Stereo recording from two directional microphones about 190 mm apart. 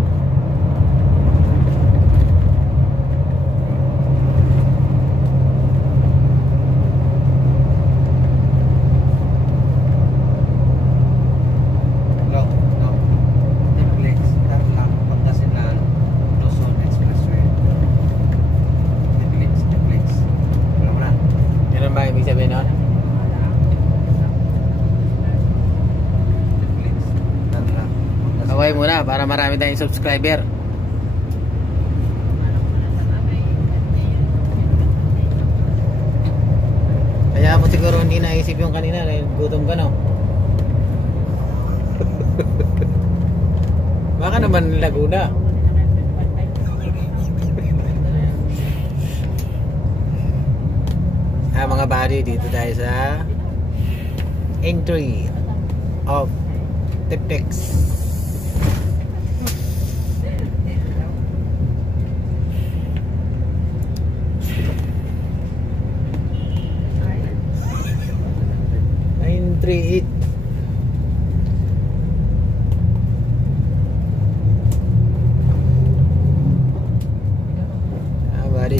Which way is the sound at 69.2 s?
10° left (ahead or behind).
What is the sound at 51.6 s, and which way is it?
Speech, centre (ahead or behind).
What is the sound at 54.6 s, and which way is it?
Speech, centre (ahead or behind).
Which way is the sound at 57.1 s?
Centre (ahead or behind).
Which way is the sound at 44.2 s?
Centre (ahead or behind).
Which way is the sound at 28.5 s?
15° left (ahead or behind).